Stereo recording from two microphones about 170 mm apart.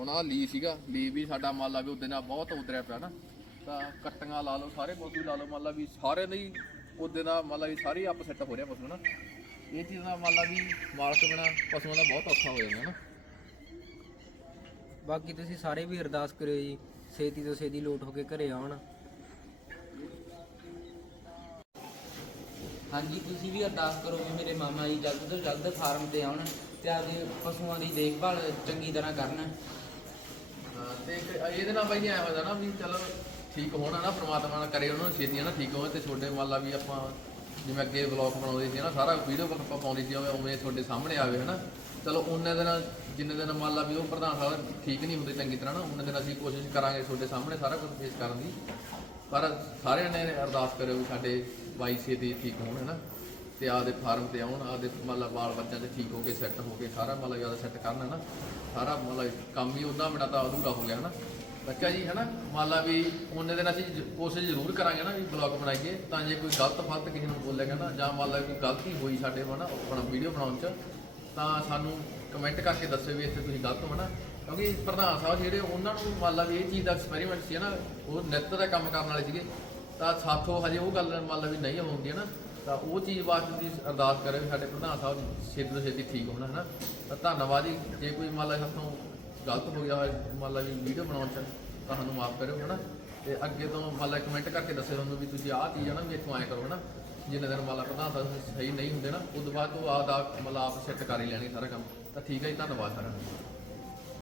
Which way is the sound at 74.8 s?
10° left (ahead or behind).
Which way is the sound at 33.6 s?
Centre (ahead or behind).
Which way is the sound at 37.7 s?
Centre (ahead or behind).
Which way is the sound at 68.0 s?
10° left (ahead or behind).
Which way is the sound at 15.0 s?
Centre (ahead or behind).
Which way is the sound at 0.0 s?
25° left (ahead or behind).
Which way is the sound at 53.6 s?
Centre (ahead or behind).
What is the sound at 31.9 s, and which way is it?
Speech, centre (ahead or behind).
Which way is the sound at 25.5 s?
15° left (ahead or behind).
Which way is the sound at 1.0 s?
10° left (ahead or behind).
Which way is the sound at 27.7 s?
10° left (ahead or behind).